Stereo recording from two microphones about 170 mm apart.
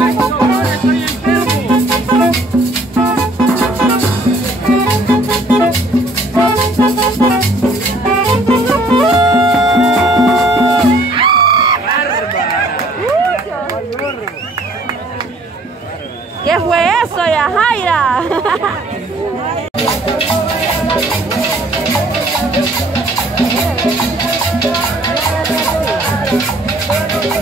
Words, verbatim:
¿Qué fue eso, Yajaira?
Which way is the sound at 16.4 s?
5° left (ahead or behind).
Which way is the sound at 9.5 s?
Centre (ahead or behind).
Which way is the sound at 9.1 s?
25° right (ahead or behind).